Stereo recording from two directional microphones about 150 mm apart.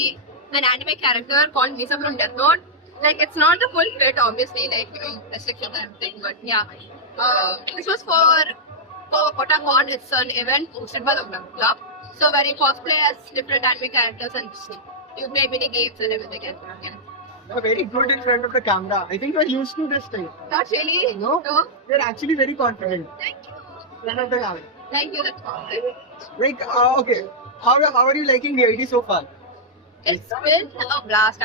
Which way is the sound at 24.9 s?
20° left (ahead or behind).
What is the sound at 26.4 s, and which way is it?
A man's voice, 35° left (ahead or behind).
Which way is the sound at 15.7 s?
25° left (ahead or behind).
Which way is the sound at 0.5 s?
35° left (ahead or behind).